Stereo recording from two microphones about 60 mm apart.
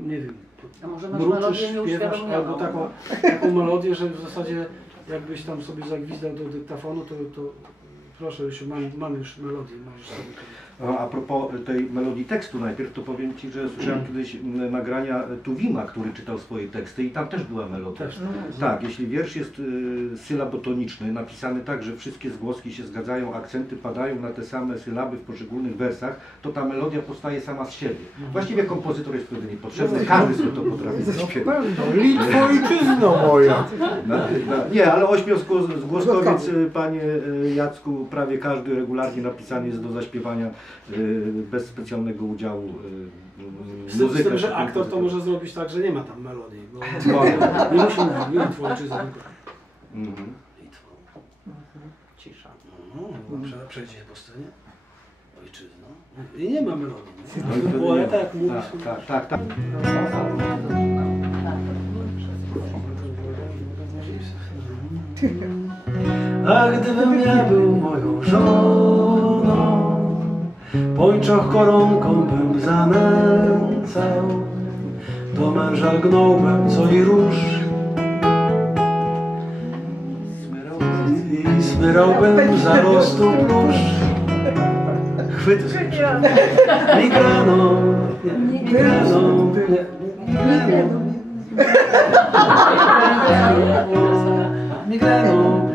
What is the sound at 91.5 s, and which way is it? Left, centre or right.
Chuckle, right.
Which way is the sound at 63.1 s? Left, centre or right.
Centre.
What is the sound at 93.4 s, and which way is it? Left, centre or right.
Speech, right.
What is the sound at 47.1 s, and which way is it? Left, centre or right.
Speech, right.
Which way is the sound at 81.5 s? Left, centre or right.
Centre.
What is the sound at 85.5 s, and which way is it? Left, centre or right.
Music, centre.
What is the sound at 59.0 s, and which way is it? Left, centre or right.
Speech, left.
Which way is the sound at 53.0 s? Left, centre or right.
Centre.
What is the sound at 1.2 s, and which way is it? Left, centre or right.
A man's voice, right.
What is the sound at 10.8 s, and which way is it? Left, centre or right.
A man's voice, centre.